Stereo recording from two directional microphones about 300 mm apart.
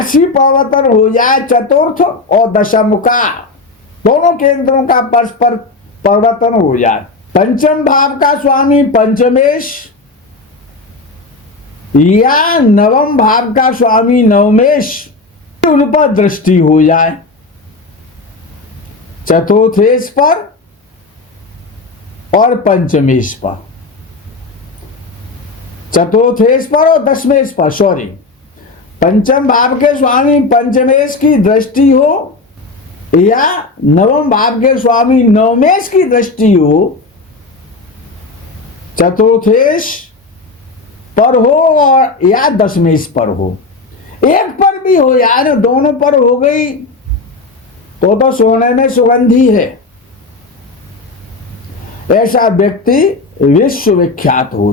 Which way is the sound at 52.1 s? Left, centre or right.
Left.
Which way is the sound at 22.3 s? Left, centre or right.
Left.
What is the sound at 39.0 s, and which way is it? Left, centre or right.
A woman's voice, left.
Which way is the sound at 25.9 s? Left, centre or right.
Left.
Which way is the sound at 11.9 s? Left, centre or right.
Left.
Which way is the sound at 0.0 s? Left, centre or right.
Left.